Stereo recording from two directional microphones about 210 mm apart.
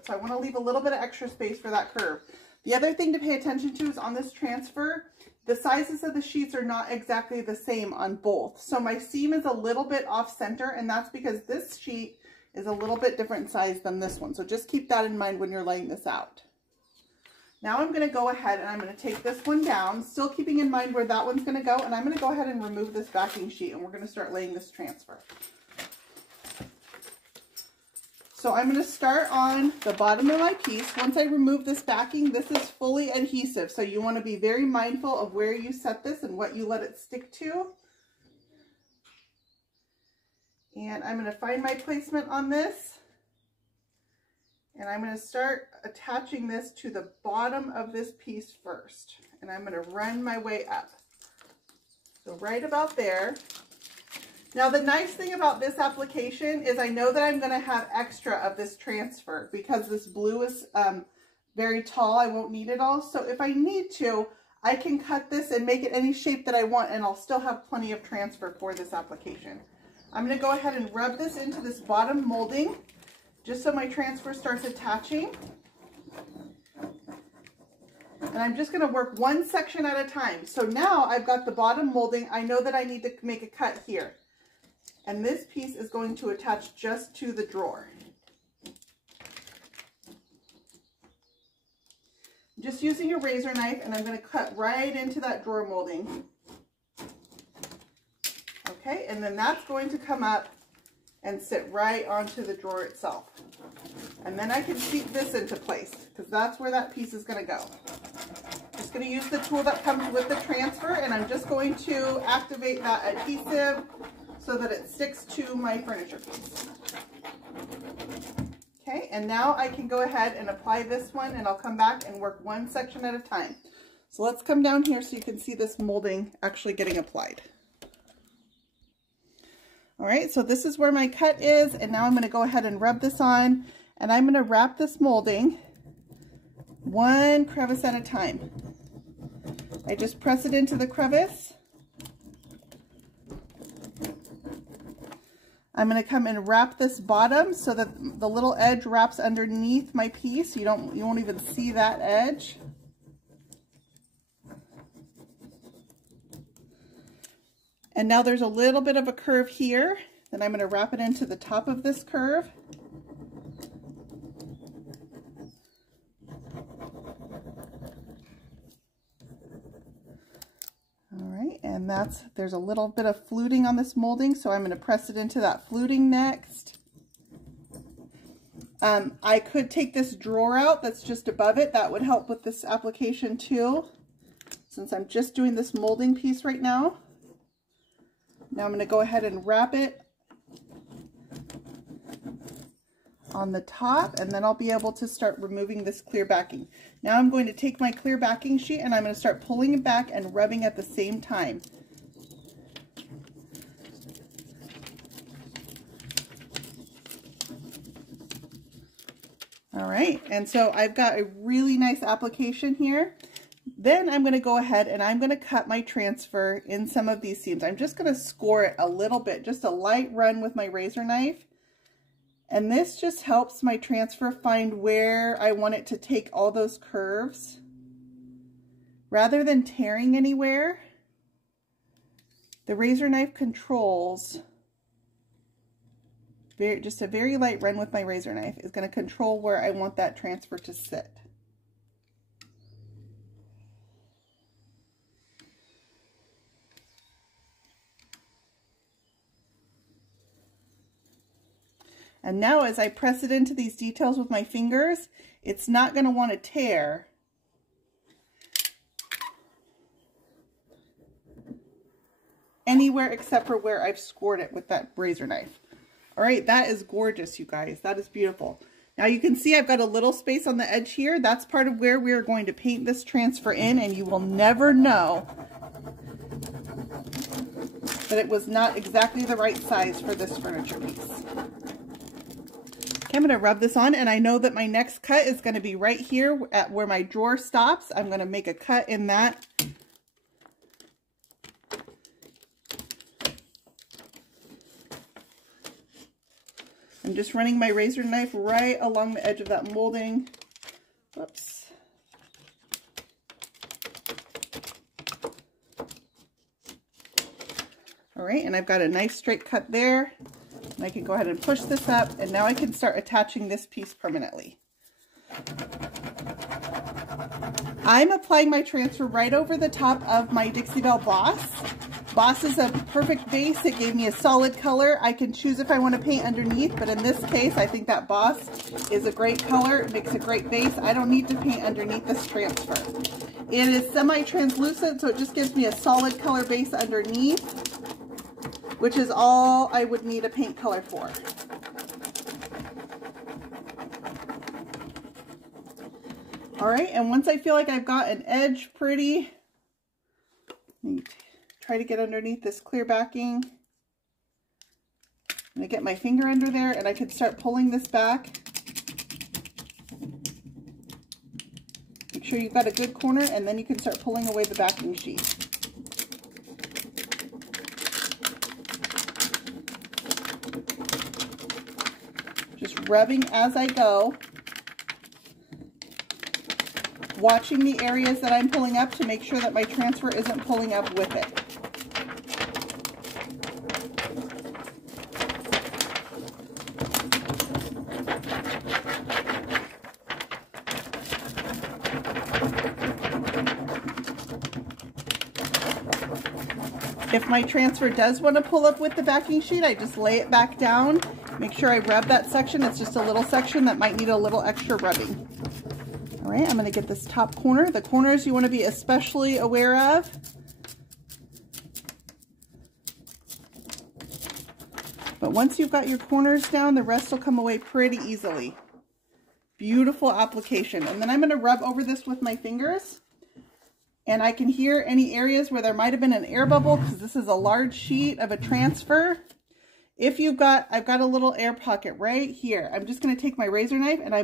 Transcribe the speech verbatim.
So I want to leave a little bit of extra space for that curve. The other thing to pay attention to is on this transfer, the sizes of the sheets are not exactly the same on both. So my seam is a little bit off center, and that's because this sheet is a little bit different size than this one. So just keep that in mind when you're laying this out. Now I'm going to go ahead and I'm going to take this one down, still keeping in mind where that one's going to go, and I'm going to go ahead and remove this backing sheet, and we're going to start laying this transfer. So I'm going to start on the bottom of my piece. Once I remove this backing, this is fully adhesive, so you want to be very mindful of where you set this and what you let it stick to. And I'm going to find my placement on this, and I'm going to start attaching this to the bottom of this piece first, and I'm going to run my way up. So right about there. Now the nice thing about this application is I know that I'm going to have extra of this transfer because this blue is um, very tall. I won't need it all. So if I need to, I can cut this and make it any shape that I want, and I'll still have plenty of transfer for this application. I'm going to go ahead and rub this into this bottom molding just so my transfer starts attaching. And I'm just going to work one section at a time. So now I've got the bottom molding. I know that I need to make a cut here. And this piece is going to attach just to the drawer. I'm just using a razor knife, and I'm going to cut right into that drawer molding. Okay, and then that's going to come up and sit right onto the drawer itself. And then I can seat this into place because that's where that piece is going to go. Just going to use the tool that comes with the transfer, and I'm just going to activate that adhesive so that it sticks to my furniture piece. Okay, and now I can go ahead and apply this one, and I'll come back and work one section at a time. So let's come down here so you can see this molding actually getting applied. All right, so this is where my cut is, and now I'm going to go ahead and rub this on, and I'm going to wrap this molding one crevice at a time. I just press it into the crevice. I'm going to come and wrap this bottom so that the little edge wraps underneath my piece. You don't, you won't even see that edge. And now there's a little bit of a curve here. Then I'm going to wrap it into the top of this curve. And that's, there's a little bit of fluting on this molding, so I'm going to press it into that fluting next. Um, I could take this drawer out that's just above it. That would help with this application too, since I'm just doing this molding piece right now. Now I'm going to go ahead and wrap it on the top, and then I'll be able to start removing this clear backing. Now I'm going to take my clear backing sheet, and I'm going to start pulling it back and rubbing at the same time. All right, and so I've got a really nice application here. Then I'm going to go ahead and I'm going to cut my transfer in some of these seams. I'm just going to score it a little bit, just a light run with my razor knife. And this just helps my transfer find where I want it to take all those curves rather than tearing anywhere. The razor knife controls, very, just a very light run with my razor knife is going to control where I want that transfer to sit. And now as I press it into these details with my fingers, it's not going to want to tear. Anywhere except for where I've scored it with that razor knife. All right, that is gorgeous, you guys. That is beautiful. Now you can see I've got a little space on the edge here. That's part of where we're going to paint this transfer in, and you will never know that it was not exactly the right size for this furniture piece. Okay, I'm going to rub this on, and I know that my next cut is going to be right here at where my drawer stops. I'm going to make a cut in that. I'm just running my razor knife right along the edge of that molding. Whoops. All right, and I've got a nice straight cut there. And I can go ahead and push this up, and now I can start attaching this piece permanently. I'm applying my transfer right over the top of my Dixie Belle Boss. Boss is a perfect base. It gave me a solid color. I can choose if I want to paint underneath, but in this case, I think that Boss is a great color. It makes a great base. I don't need to paint underneath this transfer. It is semi-translucent, so it just gives me a solid color base underneath, which is all I would need a paint color for. All right, and once I feel like I've got an edge pretty, let me try to get underneath this clear backing. And I get my finger under there, and I can start pulling this back. Make sure you've got a good corner, and then you can start pulling away the backing sheet. Just rubbing as I go. Watching the areas that I'm pulling up to make sure that my transfer isn't pulling up with it. If my transfer does want to pull up with the backing sheet, I just lay it back down. Make sure I rub that section. It's just a little section that might need a little extra rubbing. All right, I'm going to get this top corner. The corners you want to be especially aware of. But once you've got your corners down, the rest will come away pretty easily. Beautiful application. And then I'm going to rub over this with my fingers. And I can hear any areas where there might have been an air bubble because this is a large sheet of a transfer. If you've got, I've got a little air pocket right here. I'm just going to take my razor knife and I'm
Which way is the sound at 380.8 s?
Centre (ahead or behind).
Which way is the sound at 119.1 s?
10° right (ahead or behind).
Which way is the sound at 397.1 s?
30° right (ahead or behind).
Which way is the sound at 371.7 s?
5° right (ahead or behind).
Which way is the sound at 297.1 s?
40° right (ahead or behind).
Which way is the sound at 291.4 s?
25° left (ahead or behind).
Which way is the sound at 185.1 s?
25° right (ahead or behind).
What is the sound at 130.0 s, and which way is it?
A woman's voice, 35° right (ahead or behind).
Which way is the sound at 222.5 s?
30° right (ahead or behind).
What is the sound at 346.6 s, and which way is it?
Speech, 25° right (ahead or behind).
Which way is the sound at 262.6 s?
30° right (ahead or behind).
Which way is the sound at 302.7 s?
Centre (ahead or behind).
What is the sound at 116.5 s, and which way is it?
Pant, 5° right (ahead or behind).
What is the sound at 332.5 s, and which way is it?
Speech, centre (ahead or behind).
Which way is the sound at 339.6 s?
25° right (ahead or behind).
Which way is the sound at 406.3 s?
25° right (ahead or behind).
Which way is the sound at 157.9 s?
35° right (ahead or behind).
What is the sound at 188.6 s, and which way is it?
Speech, 25° right (ahead or behind).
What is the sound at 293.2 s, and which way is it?
Door, 20° left (ahead or behind).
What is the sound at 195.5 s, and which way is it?
Speech, 35° right (ahead or behind).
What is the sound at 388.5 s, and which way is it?
Rub, centre (ahead or behind).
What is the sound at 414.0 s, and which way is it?
Crumpling, 15° left (ahead or behind).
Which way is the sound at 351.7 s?
35° right (ahead or behind).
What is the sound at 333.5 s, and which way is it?
Speech, 25° right (ahead or behind).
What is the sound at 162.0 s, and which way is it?
Speech, 25° right (ahead or behind).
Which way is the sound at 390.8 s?
5° left (ahead or behind).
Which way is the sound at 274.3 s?
25° right (ahead or behind).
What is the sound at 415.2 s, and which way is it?
Speech, 30° right (ahead or behind).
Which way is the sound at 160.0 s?
30° right (ahead or behind).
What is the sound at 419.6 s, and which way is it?
Speech, 35° right (ahead or behind).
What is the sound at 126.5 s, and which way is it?
Speech, 30° right (ahead or behind).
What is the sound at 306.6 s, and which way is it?
Typewriter, centre (ahead or behind).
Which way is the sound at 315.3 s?
15° left (ahead or behind).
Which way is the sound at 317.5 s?
30° right (ahead or behind).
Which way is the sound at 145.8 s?
20° right (ahead or behind).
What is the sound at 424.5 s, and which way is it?
Speech, 25° right (ahead or behind).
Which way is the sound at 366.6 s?
5° right (ahead or behind).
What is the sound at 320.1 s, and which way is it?
Speech, 25° right (ahead or behind).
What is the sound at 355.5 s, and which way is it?
Speech, 30° right (ahead or behind).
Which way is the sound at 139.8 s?
35° right (ahead or behind).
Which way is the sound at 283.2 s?
30° right (ahead or behind).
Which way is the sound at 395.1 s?
Centre (ahead or behind).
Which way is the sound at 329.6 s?
25° right (ahead or behind).